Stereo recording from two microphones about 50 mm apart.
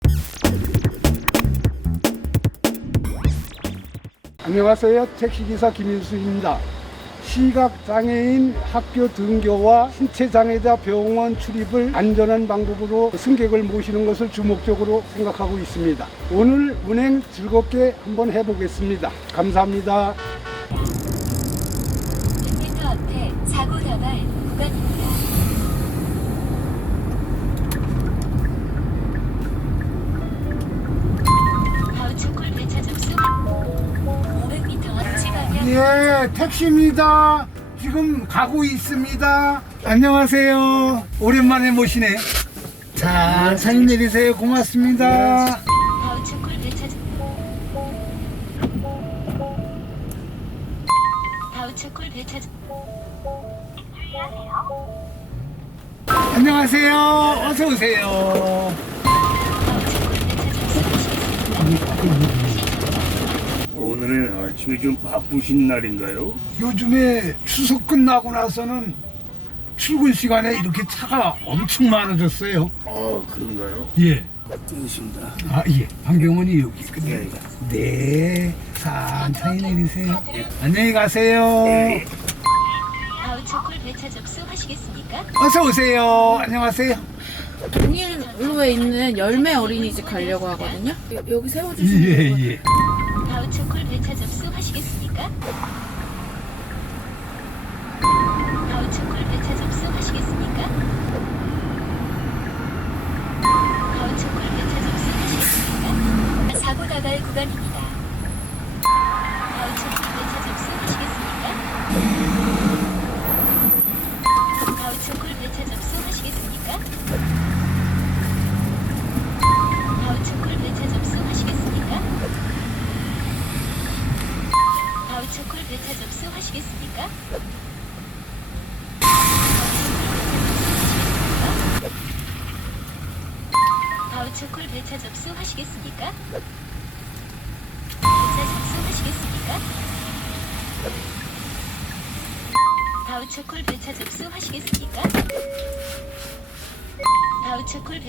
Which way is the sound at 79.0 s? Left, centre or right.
Left.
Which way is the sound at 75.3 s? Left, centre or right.
Centre.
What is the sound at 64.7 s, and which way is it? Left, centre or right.
Speech, centre.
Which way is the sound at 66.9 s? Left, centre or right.
Centre.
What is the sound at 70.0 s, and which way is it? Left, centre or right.
Speech, centre.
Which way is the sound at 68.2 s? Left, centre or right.
Left.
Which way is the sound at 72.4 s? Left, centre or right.
Centre.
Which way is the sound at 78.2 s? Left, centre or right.
Left.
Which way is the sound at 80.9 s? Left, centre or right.
Centre.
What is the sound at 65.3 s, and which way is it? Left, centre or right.
Speech, right.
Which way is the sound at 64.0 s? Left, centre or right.
Right.